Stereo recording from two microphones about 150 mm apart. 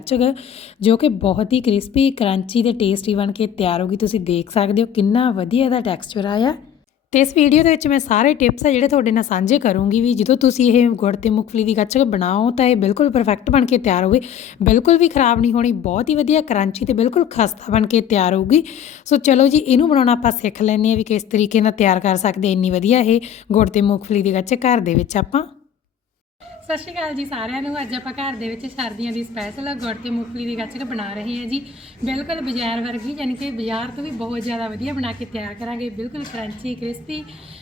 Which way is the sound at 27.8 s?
40° right (ahead or behind).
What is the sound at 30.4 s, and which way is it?
A woman's voice, 5° right (ahead or behind).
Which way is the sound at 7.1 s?
50° left (ahead or behind).